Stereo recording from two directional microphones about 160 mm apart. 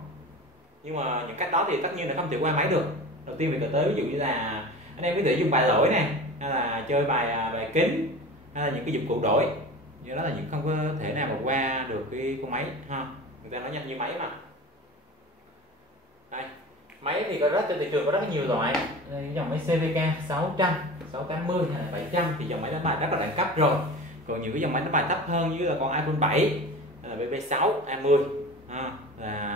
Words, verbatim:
Nhưng mà những cách đó thì tất nhiên là không thể qua máy được. Đầu tiên phải kể tới ví dụ như là anh em có thể dùng bài lỗi này, hay là chơi bài bài kính, hay là những cái dụng cụ đổi. Do đó là những không có thể nào mà qua được cái con máy ha. Người ta nói nhanh như máy mà. Đây, máy thì có rất trên thị trường có rất nhiều loại. Đây, dòng máy xê vê ca sáu trăm, sáu tám mươi hay là bảy trăm thì dòng máy đánh bài rất là đẳng cấp rồi. Còn những cái dòng máy đánh bài thấp hơn như là con iPhone bảy, là bê bê sáu, hai mươi ha, là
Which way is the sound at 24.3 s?
55° right (ahead or behind).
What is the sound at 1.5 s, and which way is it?
Speech, 50° right (ahead or behind).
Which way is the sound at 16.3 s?
50° right (ahead or behind).